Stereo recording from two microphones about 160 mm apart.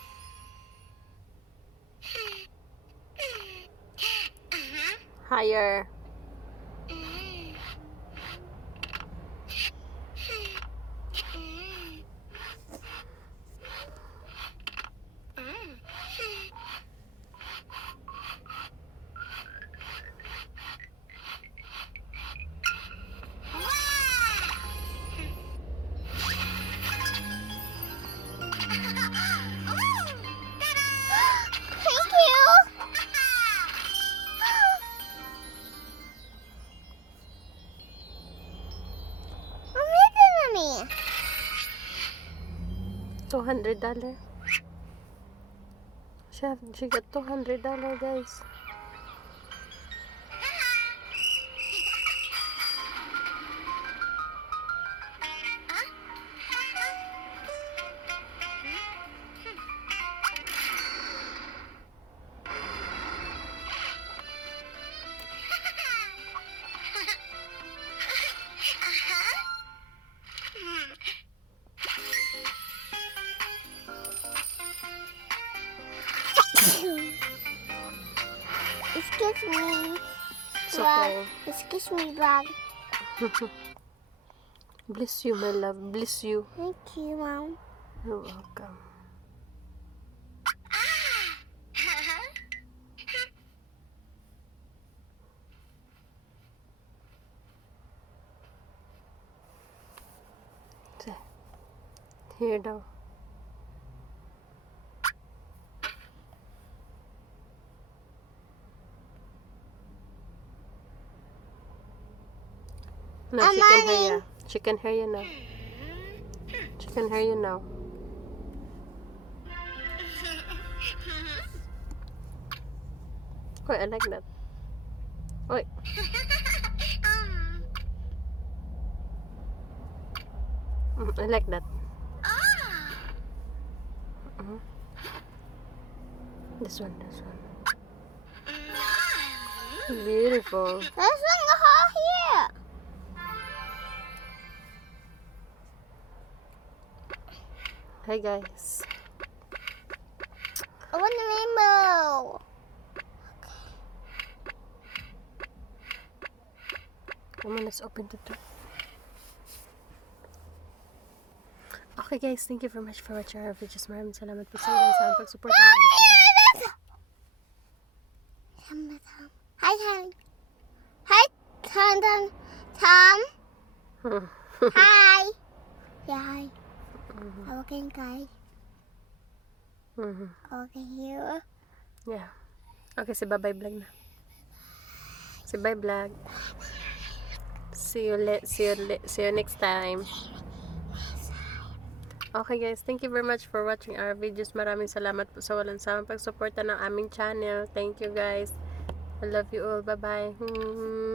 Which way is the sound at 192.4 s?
20° right (ahead or behind).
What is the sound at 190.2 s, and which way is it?
Whispering, 30° right (ahead or behind).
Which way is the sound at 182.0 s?
10° right (ahead or behind).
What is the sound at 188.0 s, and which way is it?
Speech, 5° right (ahead or behind).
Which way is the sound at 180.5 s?
35° right (ahead or behind).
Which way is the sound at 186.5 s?
35° right (ahead or behind).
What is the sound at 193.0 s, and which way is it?
Speech, centre (ahead or behind).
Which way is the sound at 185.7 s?
10° right (ahead or behind).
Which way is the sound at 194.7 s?
15° right (ahead or behind).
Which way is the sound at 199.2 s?
5° right (ahead or behind).